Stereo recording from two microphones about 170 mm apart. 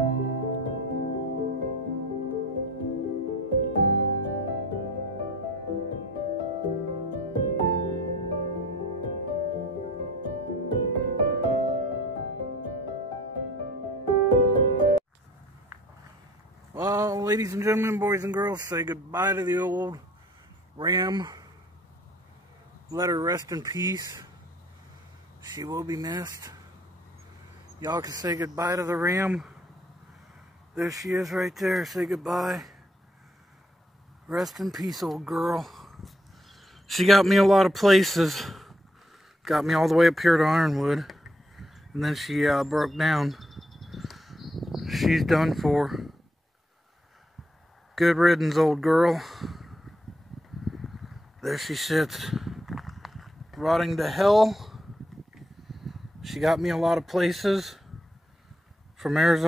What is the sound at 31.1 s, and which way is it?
Speech, centre (ahead or behind).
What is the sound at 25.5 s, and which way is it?
Speech, 20° right (ahead or behind).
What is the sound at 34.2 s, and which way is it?
A man's voice, centre (ahead or behind).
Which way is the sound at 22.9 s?
20° right (ahead or behind).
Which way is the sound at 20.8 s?
25° right (ahead or behind).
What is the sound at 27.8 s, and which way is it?
Speech, 25° right (ahead or behind).